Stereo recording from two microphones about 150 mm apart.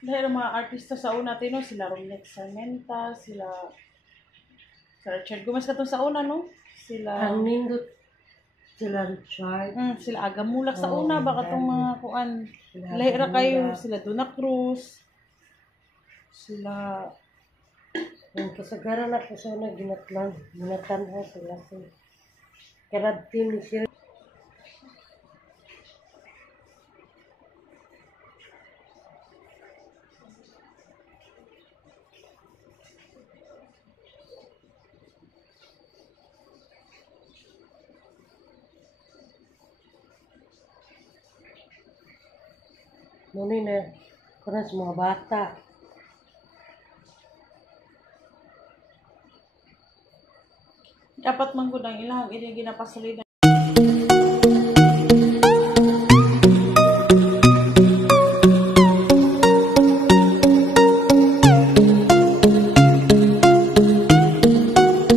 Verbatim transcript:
Dahil ang mga artista sa una, tino, sila Romnex Sarmenta, sila sila Richard Gomez katong sa una, no? Sila ang nindot, sila Richard. Mm, sila Agamulak sa oh, una, baka itong mga kuan. Lahira kayo, sila Donna Cruz, sila... Yung kasagaran na kasi na ginatlan, ginatanha sila sa karab team sila. Muna na, karang sa mga bata. Dapat manggod ang ilang ini ginapasalida.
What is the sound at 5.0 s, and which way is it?
A woman's voice, 5° left (ahead or behind).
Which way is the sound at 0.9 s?
5° left (ahead or behind).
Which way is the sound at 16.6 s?
10° left (ahead or behind).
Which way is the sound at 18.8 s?
30° left (ahead or behind).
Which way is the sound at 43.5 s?
5° left (ahead or behind).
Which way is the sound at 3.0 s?
10° left (ahead or behind).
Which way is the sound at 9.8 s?
5° left (ahead or behind).